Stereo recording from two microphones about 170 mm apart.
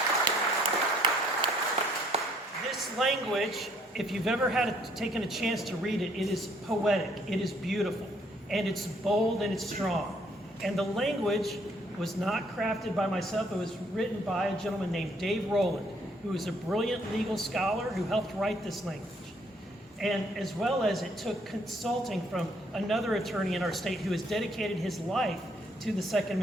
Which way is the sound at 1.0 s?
25° right (ahead or behind).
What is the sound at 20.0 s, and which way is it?
A man's voice, centre (ahead or behind).